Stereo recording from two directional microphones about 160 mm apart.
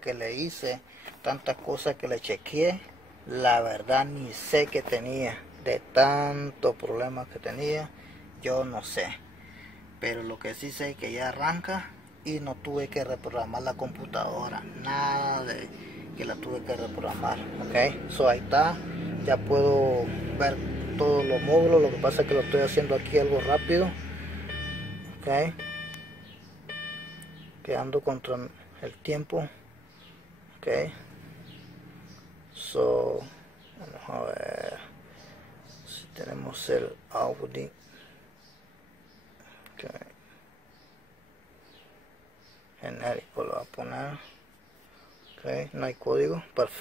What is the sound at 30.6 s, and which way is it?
Speech, 10° right (ahead or behind).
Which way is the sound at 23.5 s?
10° right (ahead or behind).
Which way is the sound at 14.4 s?
65° right (ahead or behind).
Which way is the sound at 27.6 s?
10° right (ahead or behind).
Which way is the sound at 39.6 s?
10° right (ahead or behind).